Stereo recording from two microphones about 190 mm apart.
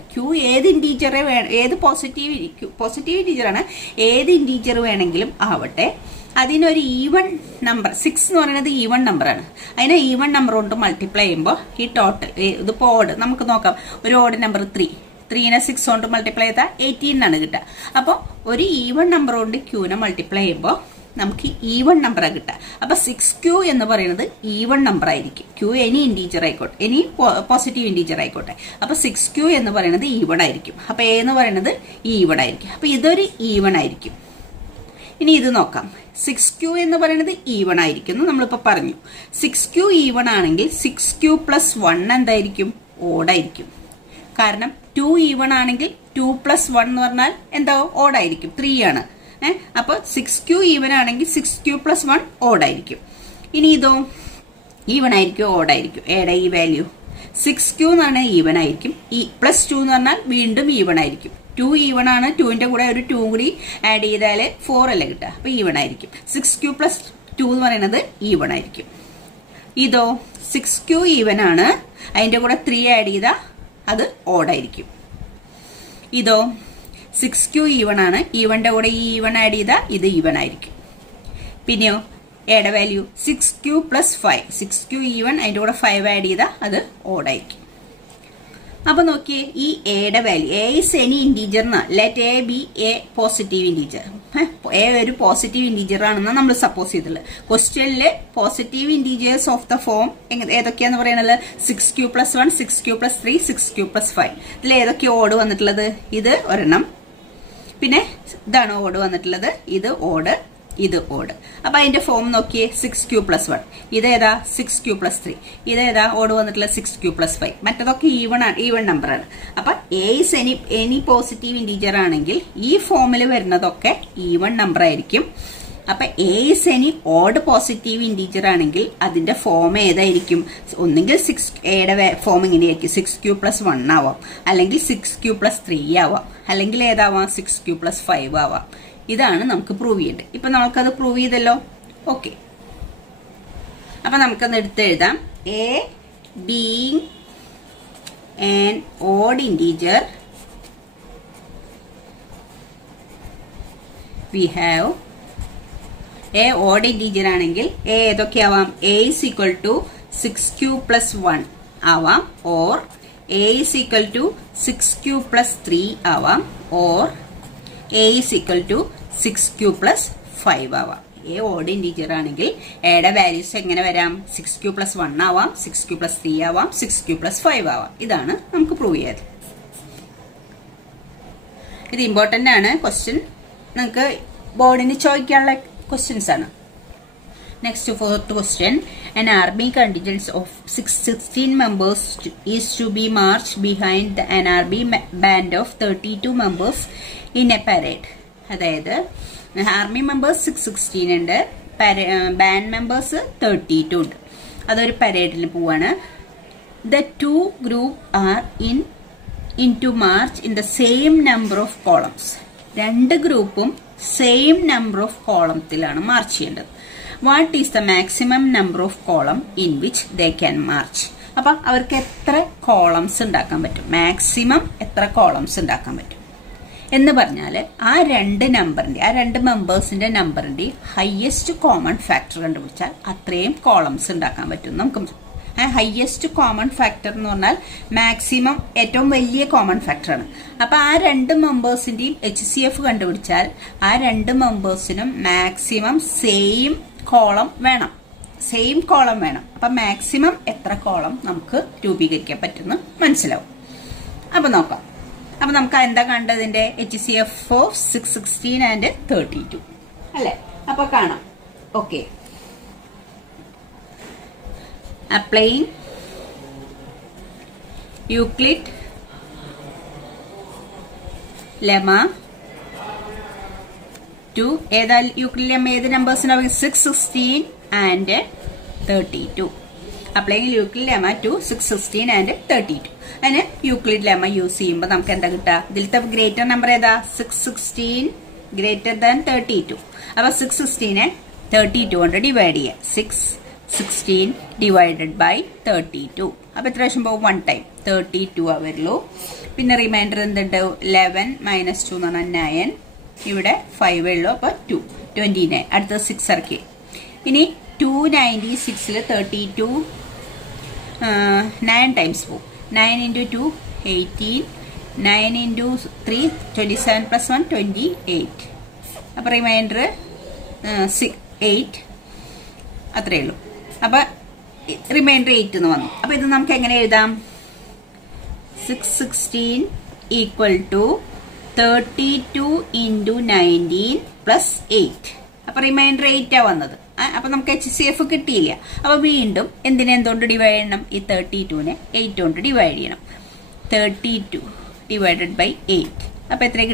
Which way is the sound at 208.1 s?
65° left (ahead or behind).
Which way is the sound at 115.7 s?
65° left (ahead or behind).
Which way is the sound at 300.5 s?
55° left (ahead or behind).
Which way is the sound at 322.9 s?
55° left (ahead or behind).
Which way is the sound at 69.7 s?
60° left (ahead or behind).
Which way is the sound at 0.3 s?
60° left (ahead or behind).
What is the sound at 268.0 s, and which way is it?
A woman's voice, 60° left (ahead or behind).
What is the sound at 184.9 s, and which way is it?
A woman's voice, 60° left (ahead or behind).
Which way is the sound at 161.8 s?
65° left (ahead or behind).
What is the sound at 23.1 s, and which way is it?
Speech, 60° left (ahead or behind).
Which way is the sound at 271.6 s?
65° left (ahead or behind).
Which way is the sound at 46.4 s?
60° left (ahead or behind).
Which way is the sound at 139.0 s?
60° left (ahead or behind).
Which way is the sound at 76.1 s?
65° left (ahead or behind).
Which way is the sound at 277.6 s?
60° left (ahead or behind).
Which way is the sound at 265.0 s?
65° left (ahead or behind).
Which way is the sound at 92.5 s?
65° left (ahead or behind).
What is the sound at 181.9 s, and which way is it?
A woman's voice, 65° left (ahead or behind).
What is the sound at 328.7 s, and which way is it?
Speech, 65° left (ahead or behind).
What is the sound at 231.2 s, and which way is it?
A woman's voice, 60° left (ahead or behind).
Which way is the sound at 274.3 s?
65° left (ahead or behind).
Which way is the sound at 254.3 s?
60° left (ahead or behind).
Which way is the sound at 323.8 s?
55° left (ahead or behind).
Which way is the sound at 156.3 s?
65° left (ahead or behind).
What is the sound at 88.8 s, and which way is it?
A woman's voice, 60° left (ahead or behind).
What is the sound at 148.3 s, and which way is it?
A woman's voice, 65° left (ahead or behind).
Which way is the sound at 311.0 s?
60° left (ahead or behind).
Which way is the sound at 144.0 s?
60° left (ahead or behind).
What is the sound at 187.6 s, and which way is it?
A woman's voice, 65° left (ahead or behind).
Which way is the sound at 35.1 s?
60° left (ahead or behind).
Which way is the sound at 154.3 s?
65° left (ahead or behind).